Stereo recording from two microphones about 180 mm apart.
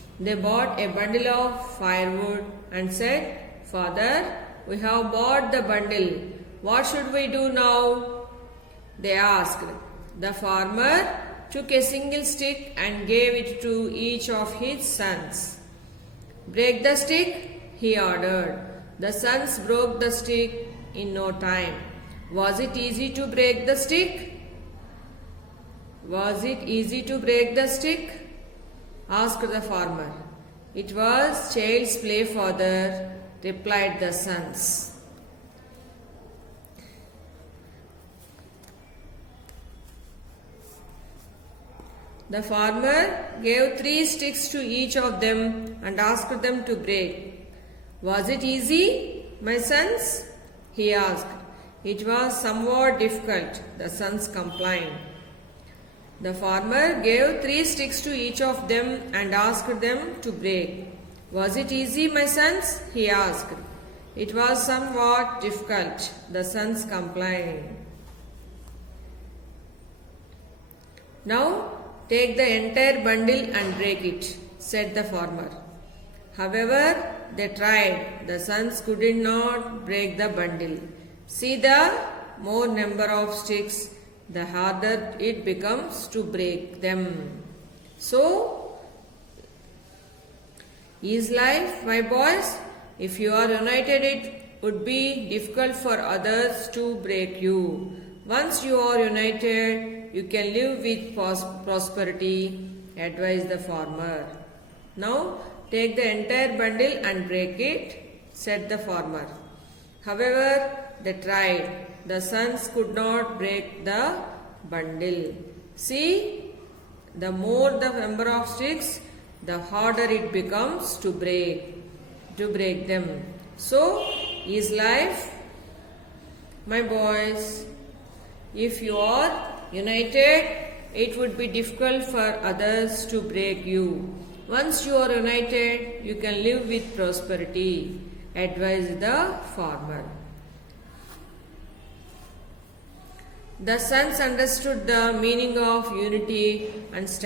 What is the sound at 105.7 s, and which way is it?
A woman's voice, 65° right (ahead or behind).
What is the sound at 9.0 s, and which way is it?
A woman's voice, 60° right (ahead or behind).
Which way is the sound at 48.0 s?
65° right (ahead or behind).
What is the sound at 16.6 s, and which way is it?
A woman's voice, 60° right (ahead or behind).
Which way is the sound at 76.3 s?
65° right (ahead or behind).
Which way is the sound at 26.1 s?
60° right (ahead or behind).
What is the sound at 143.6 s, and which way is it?
A woman's voice, 65° right (ahead or behind).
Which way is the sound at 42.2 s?
60° right (ahead or behind).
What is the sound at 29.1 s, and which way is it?
A woman's voice, 60° right (ahead or behind).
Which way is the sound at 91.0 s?
65° right (ahead or behind).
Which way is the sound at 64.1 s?
65° right (ahead or behind).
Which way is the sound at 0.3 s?
60° right (ahead or behind).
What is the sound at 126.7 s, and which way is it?
A woman's voice, 65° right (ahead or behind).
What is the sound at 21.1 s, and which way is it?
A woman's voice, 60° right (ahead or behind).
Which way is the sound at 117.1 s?
65° right (ahead or behind).